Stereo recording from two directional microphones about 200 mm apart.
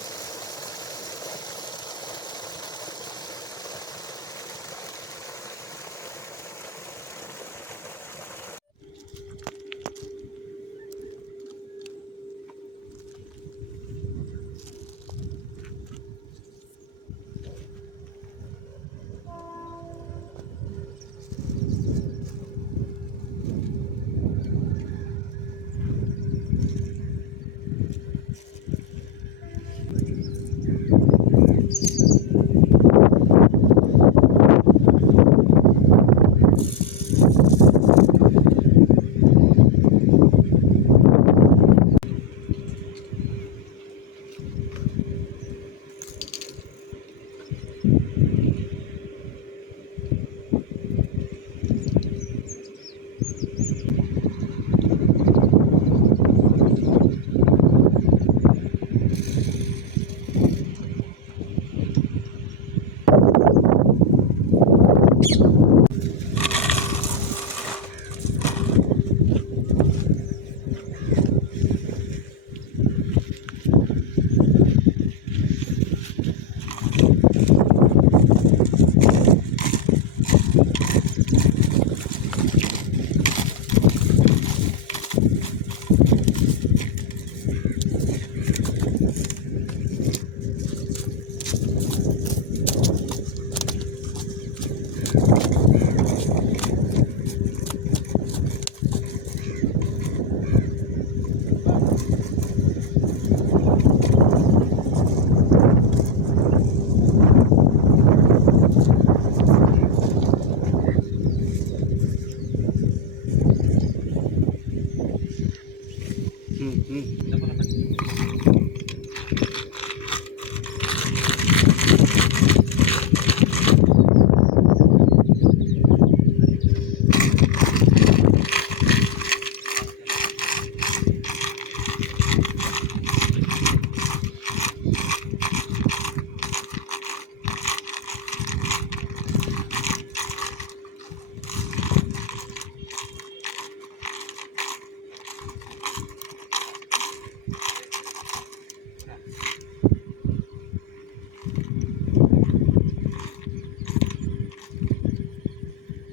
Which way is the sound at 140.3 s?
35° left (ahead or behind).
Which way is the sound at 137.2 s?
35° left (ahead or behind).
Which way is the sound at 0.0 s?
15° left (ahead or behind).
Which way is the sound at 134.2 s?
35° left (ahead or behind).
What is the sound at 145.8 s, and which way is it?
Mechanisms, 30° left (ahead or behind).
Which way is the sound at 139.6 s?
35° left (ahead or behind).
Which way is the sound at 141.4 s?
30° left (ahead or behind).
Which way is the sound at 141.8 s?
35° left (ahead or behind).